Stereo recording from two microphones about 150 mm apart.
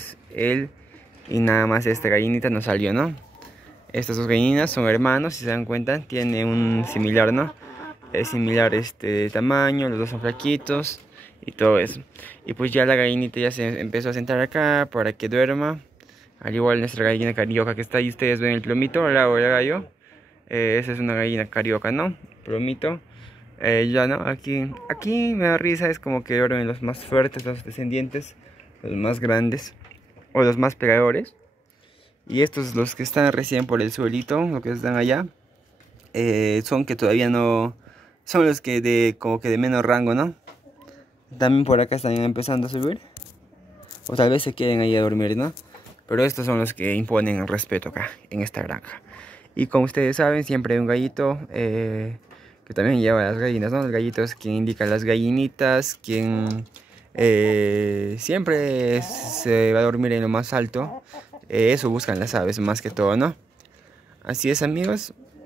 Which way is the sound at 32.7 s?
10° left (ahead or behind).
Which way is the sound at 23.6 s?
20° left (ahead or behind).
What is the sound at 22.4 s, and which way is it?
Speech, 40° left (ahead or behind).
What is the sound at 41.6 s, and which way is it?
Speech, 45° left (ahead or behind).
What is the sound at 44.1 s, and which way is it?
Speech, 35° left (ahead or behind).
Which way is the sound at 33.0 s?
5° right (ahead or behind).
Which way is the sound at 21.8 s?
20° left (ahead or behind).